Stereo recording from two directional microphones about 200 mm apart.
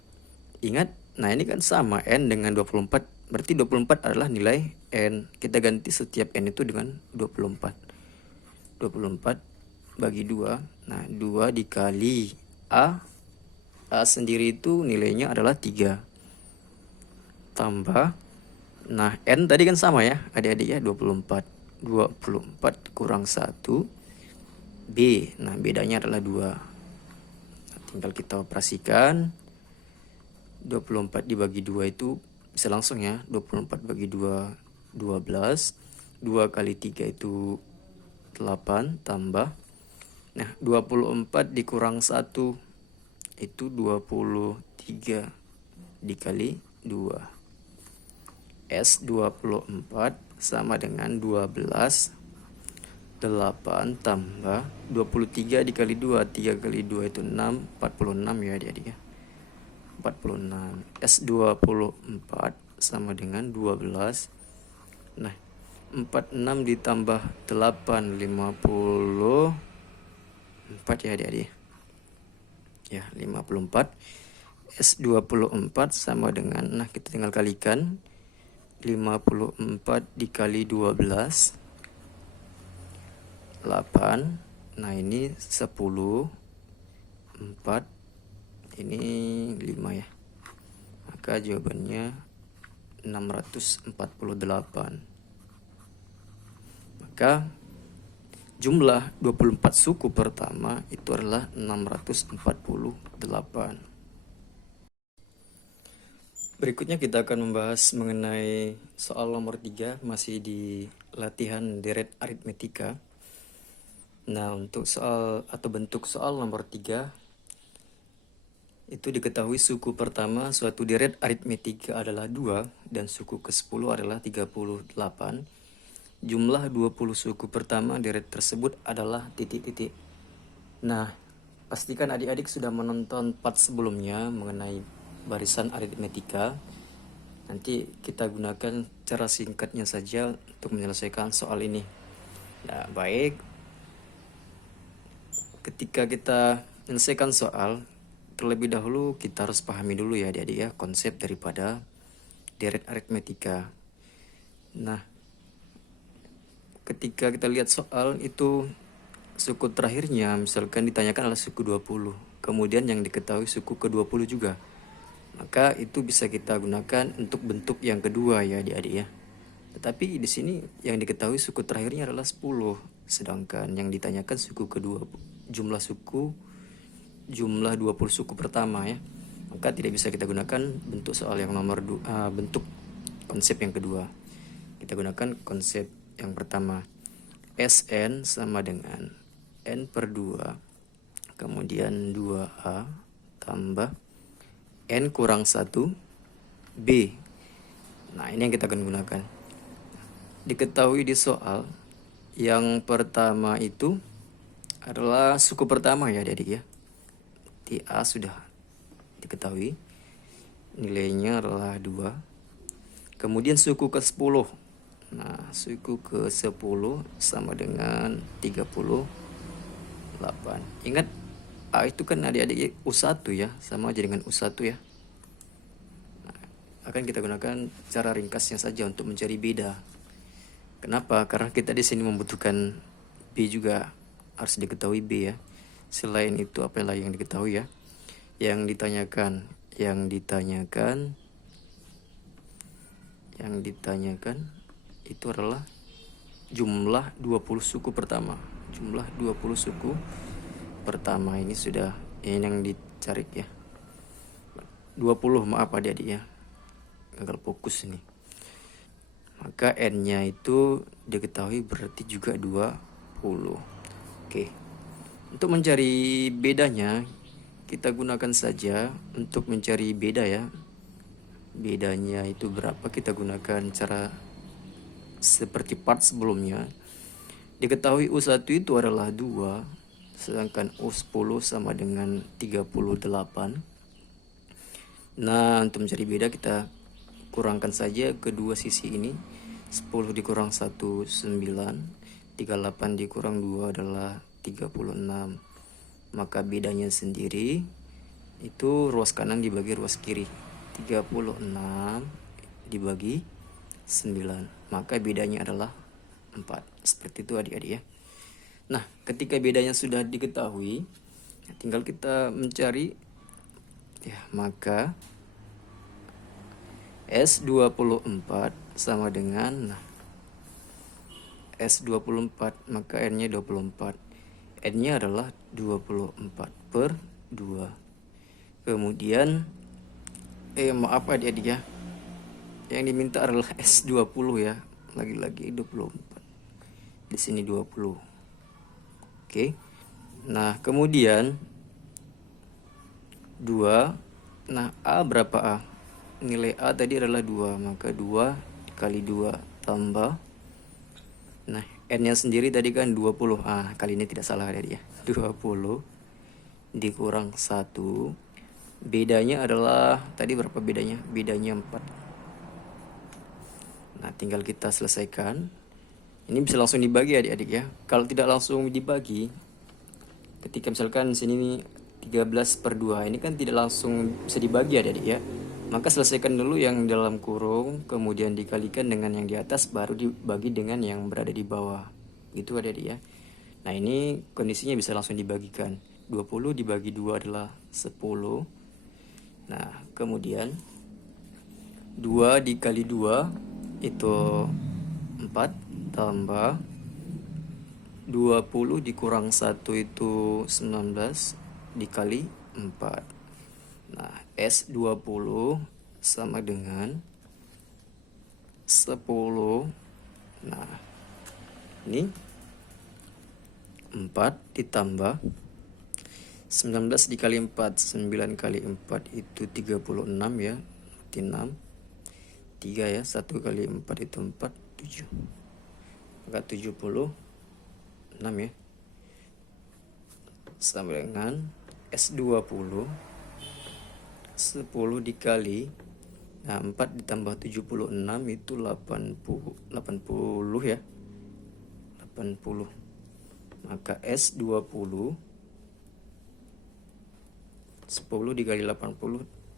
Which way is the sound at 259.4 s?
50° left (ahead or behind).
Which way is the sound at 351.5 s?
45° left (ahead or behind).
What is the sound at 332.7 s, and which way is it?
Speech, 45° left (ahead or behind).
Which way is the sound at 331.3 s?
45° left (ahead or behind).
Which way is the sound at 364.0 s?
45° left (ahead or behind).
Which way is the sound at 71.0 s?
45° left (ahead or behind).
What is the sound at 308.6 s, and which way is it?
Speech, 45° left (ahead or behind).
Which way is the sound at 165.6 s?
45° left (ahead or behind).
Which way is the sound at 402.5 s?
45° left (ahead or behind).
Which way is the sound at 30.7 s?
55° left (ahead or behind).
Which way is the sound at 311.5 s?
50° left (ahead or behind).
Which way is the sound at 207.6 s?
50° left (ahead or behind).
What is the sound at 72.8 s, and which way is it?
Speech, 45° left (ahead or behind).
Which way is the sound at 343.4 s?
45° left (ahead or behind).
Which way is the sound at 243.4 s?
50° left (ahead or behind).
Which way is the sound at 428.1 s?
40° left (ahead or behind).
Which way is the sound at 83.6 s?
45° left (ahead or behind).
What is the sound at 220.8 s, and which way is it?
Speech, 50° left (ahead or behind).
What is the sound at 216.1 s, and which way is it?
Speech, 50° left (ahead or behind).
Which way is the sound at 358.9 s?
45° left (ahead or behind).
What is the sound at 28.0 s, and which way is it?
Speech, 50° left (ahead or behind).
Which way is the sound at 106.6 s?
35° left (ahead or behind).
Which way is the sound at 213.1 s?
50° left (ahead or behind).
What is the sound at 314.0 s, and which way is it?
Speech, 45° left (ahead or behind).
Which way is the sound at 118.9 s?
35° left (ahead or behind).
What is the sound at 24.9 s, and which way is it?
Speech, 50° left (ahead or behind).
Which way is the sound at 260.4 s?
50° left (ahead or behind).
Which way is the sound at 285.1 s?
45° left (ahead or behind).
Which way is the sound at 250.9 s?
50° left (ahead or behind).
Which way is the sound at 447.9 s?
40° left (ahead or behind).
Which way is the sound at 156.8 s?
45° left (ahead or behind).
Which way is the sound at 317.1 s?
45° left (ahead or behind).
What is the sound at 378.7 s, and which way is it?
Speech, 30° left (ahead or behind).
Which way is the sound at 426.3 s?
40° left (ahead or behind).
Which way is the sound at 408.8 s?
40° left (ahead or behind).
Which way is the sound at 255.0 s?
50° left (ahead or behind).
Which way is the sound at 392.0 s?
40° left (ahead or behind).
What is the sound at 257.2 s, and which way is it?
Speech, 50° left (ahead or behind).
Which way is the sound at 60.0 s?
50° left (ahead or behind).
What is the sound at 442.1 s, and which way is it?
Speech, 45° left (ahead or behind).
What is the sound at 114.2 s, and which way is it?
Speech, 35° left (ahead or behind).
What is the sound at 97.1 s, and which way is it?
Speech, 50° left (ahead or behind).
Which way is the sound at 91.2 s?
45° left (ahead or behind).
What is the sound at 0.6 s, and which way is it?
Speech, 50° left (ahead or behind).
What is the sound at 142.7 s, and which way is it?
Speech, 40° left (ahead or behind).